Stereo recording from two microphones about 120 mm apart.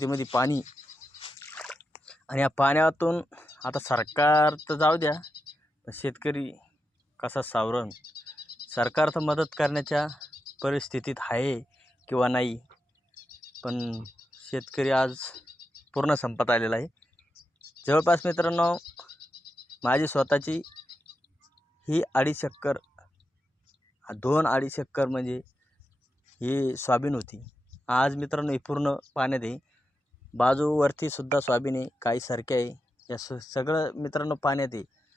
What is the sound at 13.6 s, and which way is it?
Speech, centre (ahead or behind).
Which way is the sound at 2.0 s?
10° left (ahead or behind).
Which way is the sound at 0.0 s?
25° left (ahead or behind).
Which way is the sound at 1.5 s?
5° left (ahead or behind).